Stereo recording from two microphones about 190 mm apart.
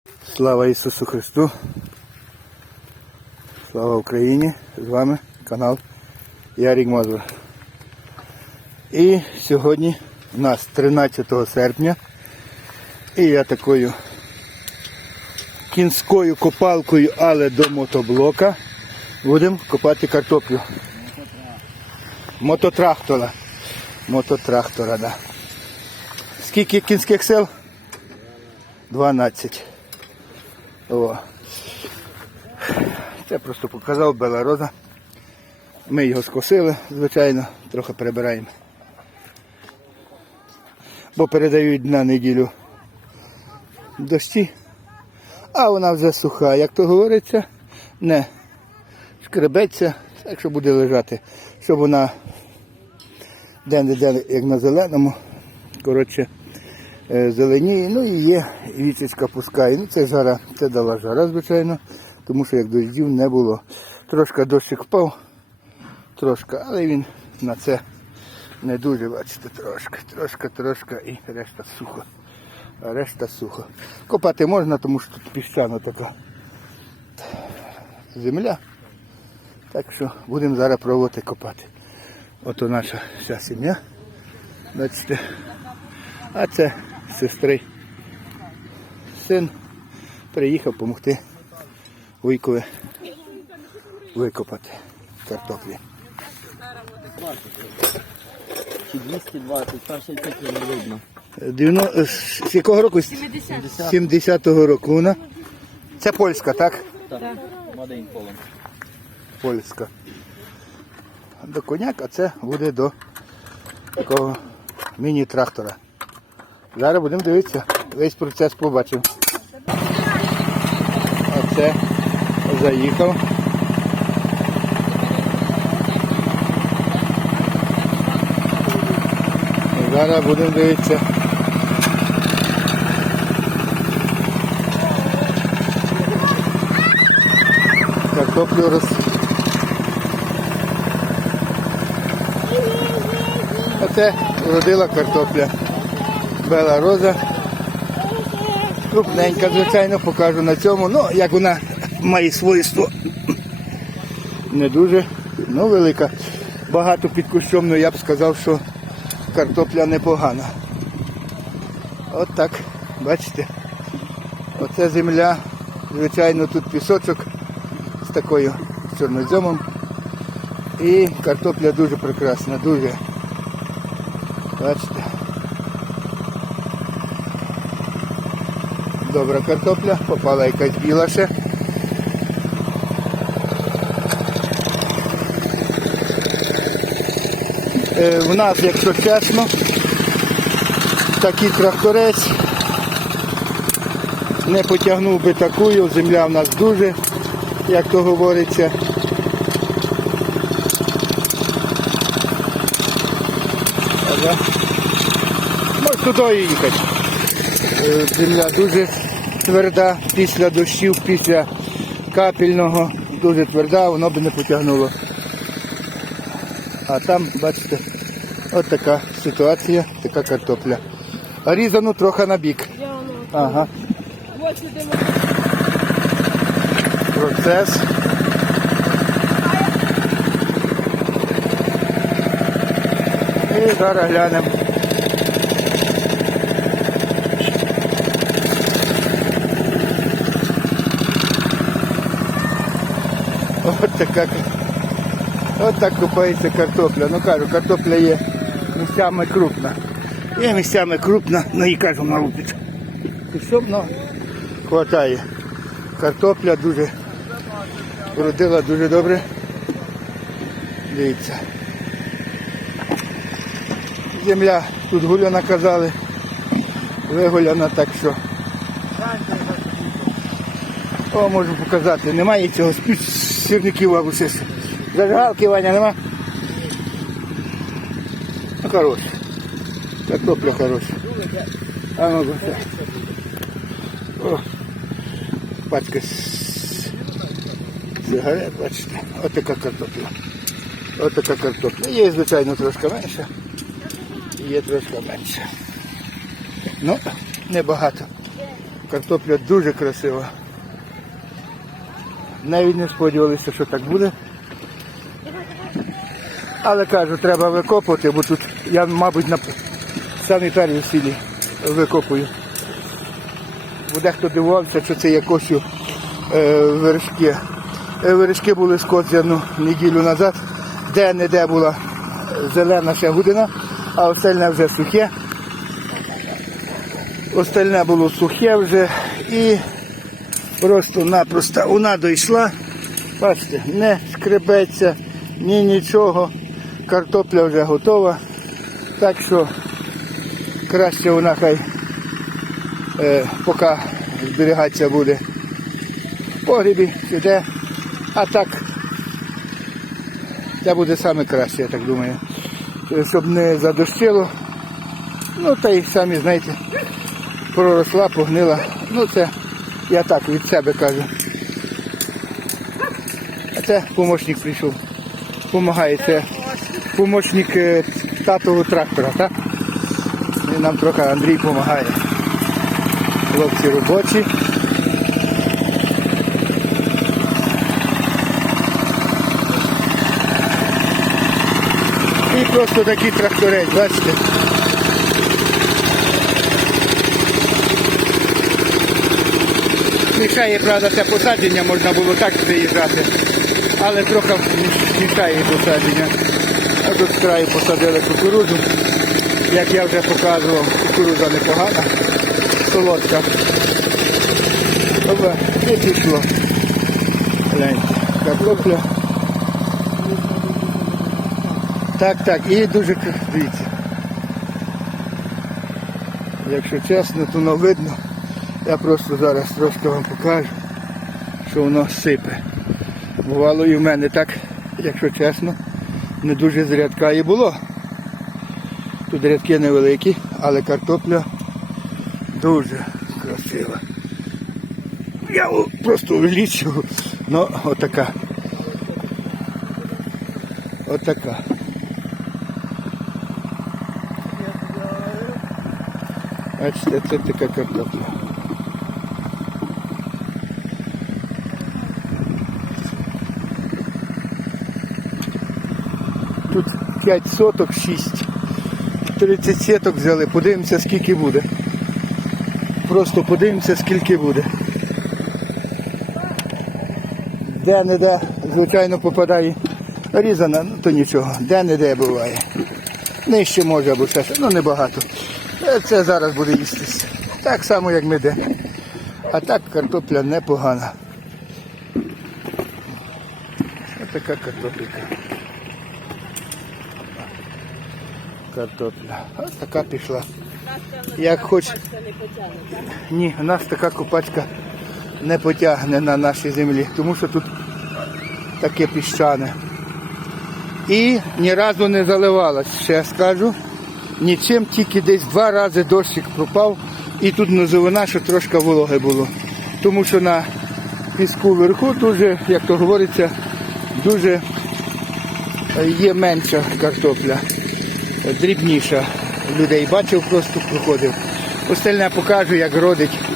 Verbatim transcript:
Слава Ісусу Христу! Слава Україні! З вами канал Ярик Мазур. І сьогодні у нас тринадцятого серпня. І я такою кінською копалкою, але до мотоблока, будемо копати картоплю. Мототрактора. Мототрактора, да. Скільки кінських сил? дванадцять. О. Це просто показав Белороза. Ми його скосили, звичайно, трохи перебираємо. Бо передають на неділю дощі, а вона вже суха, як то говориться, не шкребеться, так що буде лежати, щоб вона день-день, як на зеленому, коротше, зеленіє, ну і є, і віточка пускає. Ну це жара, це дала жара, звичайно, тому що як дощів не було. Трошки дощик впав, трошки, але він на це не дуже, бачите, трошки, трошки, трошки і решта сухо. А решта сухо. Копати можна, тому що тут піщана така земля. Так що будемо зараз пробувати копати. Ото наша вся сім'я. Бачите. А це сестри. Син приїхав допомогти вуйкові викопати картоплі. двісті двадцять, перший цикл не видно. дев'яносто, з якого року? сімдесятого року вона. Це польська, так? Так, Мадейн Полон. Польська. До коняк, а це буде до такого міні-трактора. Зараз будемо дивитися, весь процес побачимо. Оце заїхав. Зараз будемо дивитися. Картоплю роз... Оце родила картопля. Белороза. Крупненька, звичайно, покажу на цьому. Ну, як вона має свойство. Не дуже, ну велика. Багато під кущом, ну я б сказав, що картопля непогана. От так, бачите. Оце земля, звичайно, тут пісочок з такою чорноземом. І картопля дуже прекрасна, дуже. Бачите. Добра картопля, попала якась біла ще. Е, в нас, якщо чесно, такий тракторець не потягнув би такою, земля в нас дуже, як то говориться. Ага. Можеш туди їхати. Е, земля дуже тверда, після дощів, після капельного, дуже тверда, воно би не потягнуло. А там, бачите, от така ситуація, така картопля. А різану трохи на бік. Ага. Процес. І зараз глянемо. От така, от так купається картопля. Ну кажу, картопля є місцями крупна. Є місцями крупна, ну і кажу, налупить. Пішов, ну, хватає. Картопля дуже родила дуже добре. Дивіться. Земля тут гуляна, казали, вигуляна, так що. О, можу показати, немає цього сірників або щось. Зажигалки, Ваня, нема? Ну, хорош. Картопля хороша. А ну, так. О, пачка сигарет, бачите. Ось така картопля. Ось така картопля. Є, звичайно, трошки менше. Є трошки менше. Ну, небагато. Картопля дуже красива. Навіть не сподівалися, що так буде. Але кажу, треба викопувати, бо тут я, мабуть, на самі перші сілі викопую. Бо дехто дивувався, що це якось е, вершки. Е, вершки були скоцані неділю назад, де-не-де була зелена ще гудина, а остальне вже сухе. Остальне було сухе вже і просто-напросто вона дійшла. Бачите, не скребеться, ні нічого. Картопля вже готова. Так що краще вона хай е, поки зберігатися буде в погрібі, сюди. А так це буде саме краще, я так думаю. Щоб не задощило. Ну та й самі, знаєте, проросла, погнила. Ну це я так від себе кажу. А це помічник прийшов. Помагає. Це помічник татового трактора, так? І нам трохи Андрій допомагає. Хлопці робочі. І просто такий тракторець, бачите? Мішає, правда, це посадження, можна було так приїжджати, але трохи мішає посадження. А тут з краю посадили кукурудзу, як я вже показував, кукурудза непогана, солодка. Тобто не пішло. Гляньте, картопля. Так, так, і дуже, дивіться. Якщо чесно, то не видно. Я просто зараз трошки вам покажу, що воно сипе. Бувало і в мене так, якщо чесно, не дуже з рядка і було. Тут рядки невеликі, але картопля дуже красива. Я просто увеличу, ну отака. Отака. Бачите, це така картопля. Тут п'ять соток, шість. тридцять сіток взяли, подивимося скільки буде. Просто подивимося скільки буде. Де-не-де, звичайно, попадає різана, ну то нічого, де-не-де буває. Нижче може або ще, ну небагато. Це зараз буде їстися. Так само, як ми де. А так картопля непогана. Ось така картопелька. Картопля. Ось така пішла. Як хоч... Ні, у нас така копачка не потягне на нашій землі, тому що тут таке піщане. І ні разу не заливалась, ще скажу. Нічим, тільки десь два рази дощик пропав, і тут низовина, що трошки вологи було. Тому що на піску вверху дуже, як то говориться, дуже є менша картопля, дрібніша. Людей бачив, просто проходив. Остальне покажу, як родить.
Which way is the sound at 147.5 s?
25° right (ahead or behind).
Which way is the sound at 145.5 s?
25° right (ahead or behind).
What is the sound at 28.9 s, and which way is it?
Speech, centre (ahead or behind).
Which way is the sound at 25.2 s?
60° right (ahead or behind).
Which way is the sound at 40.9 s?
10° right (ahead or behind).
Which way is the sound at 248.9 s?
10° left (ahead or behind).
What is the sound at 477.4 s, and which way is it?
Speech, centre (ahead or behind).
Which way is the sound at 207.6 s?
65° right (ahead or behind).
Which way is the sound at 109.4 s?
Centre (ahead or behind).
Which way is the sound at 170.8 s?
Centre (ahead or behind).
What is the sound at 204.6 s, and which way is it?
Vehicle, 30° right (ahead or behind).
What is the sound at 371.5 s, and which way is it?
Vehicle, centre (ahead or behind).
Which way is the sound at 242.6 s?
15° right (ahead or behind).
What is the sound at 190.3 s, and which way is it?
Vehicle, 40° right (ahead or behind).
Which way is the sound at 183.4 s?
30° right (ahead or behind).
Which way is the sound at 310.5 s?
5° right (ahead or behind).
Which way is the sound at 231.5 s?
15° right (ahead or behind).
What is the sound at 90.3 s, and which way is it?
Speech, 5° right (ahead or behind).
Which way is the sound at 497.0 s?
10° left (ahead or behind).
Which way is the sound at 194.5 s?
Centre (ahead or behind).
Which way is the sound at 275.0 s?
15° left (ahead or behind).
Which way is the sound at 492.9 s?
10° left (ahead or behind).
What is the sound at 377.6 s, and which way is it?
Vehicle, 5° left (ahead or behind).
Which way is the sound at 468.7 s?
Centre (ahead or behind).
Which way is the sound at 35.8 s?
Centre (ahead or behind).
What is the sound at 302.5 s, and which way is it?
Speech, 10° right (ahead or behind).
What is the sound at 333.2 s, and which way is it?
Speech, 5° right (ahead or behind).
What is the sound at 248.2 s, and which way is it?
Vehicle, 70° right (ahead or behind).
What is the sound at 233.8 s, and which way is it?
Speech, 10° right (ahead or behind).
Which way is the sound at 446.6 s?
Centre (ahead or behind).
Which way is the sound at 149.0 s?
Centre (ahead or behind).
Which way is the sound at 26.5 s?
Centre (ahead or behind).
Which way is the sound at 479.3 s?
Centre (ahead or behind).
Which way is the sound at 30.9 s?
5° left (ahead or behind).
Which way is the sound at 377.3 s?
15° left (ahead or behind).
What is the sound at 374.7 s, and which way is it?
Vehicle, 30° left (ahead or behind).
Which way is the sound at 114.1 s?
Centre (ahead or behind).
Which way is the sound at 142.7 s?
15° right (ahead or behind).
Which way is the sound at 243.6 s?
Centre (ahead or behind).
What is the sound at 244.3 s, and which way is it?
Vehicle, 35° right (ahead or behind).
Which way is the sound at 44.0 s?
20° right (ahead or behind).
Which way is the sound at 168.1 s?
Centre (ahead or behind).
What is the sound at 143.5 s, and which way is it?
Vehicle, 25° left (ahead or behind).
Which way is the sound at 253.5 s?
10° left (ahead or behind).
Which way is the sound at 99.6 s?
Centre (ahead or behind).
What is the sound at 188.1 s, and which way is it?
Speech, 70° right (ahead or behind).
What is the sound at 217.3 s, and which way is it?
Speech, 55° right (ahead or behind).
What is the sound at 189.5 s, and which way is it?
Vehicle, 50° right (ahead or behind).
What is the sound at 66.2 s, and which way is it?
Speech, centre (ahead or behind).